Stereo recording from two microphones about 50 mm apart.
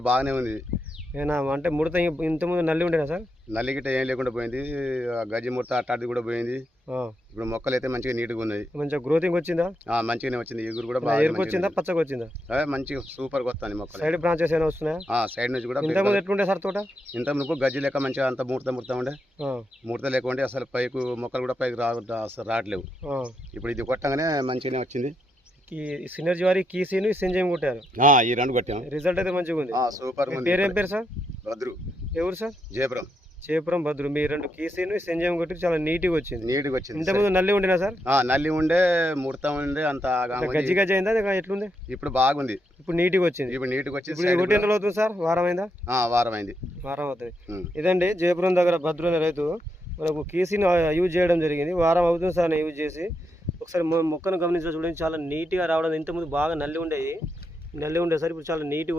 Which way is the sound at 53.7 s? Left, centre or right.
Right.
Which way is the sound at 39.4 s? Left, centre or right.
Right.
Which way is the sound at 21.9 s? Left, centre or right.
Right.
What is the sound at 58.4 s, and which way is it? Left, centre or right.
Speech, right.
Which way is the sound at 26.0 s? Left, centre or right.
Right.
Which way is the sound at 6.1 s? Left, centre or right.
Right.